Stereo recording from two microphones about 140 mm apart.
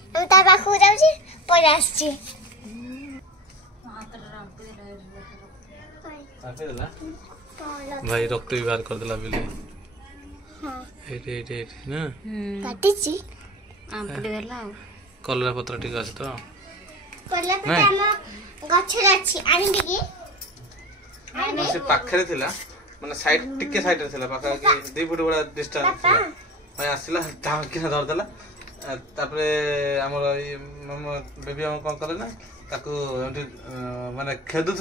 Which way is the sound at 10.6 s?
5° right (ahead or behind).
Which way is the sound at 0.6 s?
45° left (ahead or behind).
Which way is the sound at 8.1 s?
Centre (ahead or behind).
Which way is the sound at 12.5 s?
10° right (ahead or behind).